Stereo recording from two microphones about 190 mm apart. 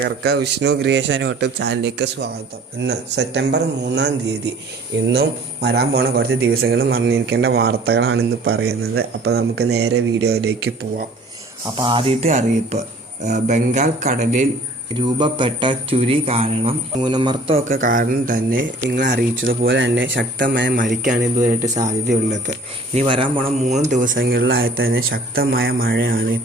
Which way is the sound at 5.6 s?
55° right (ahead or behind).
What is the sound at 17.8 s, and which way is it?
Speech, 45° right (ahead or behind).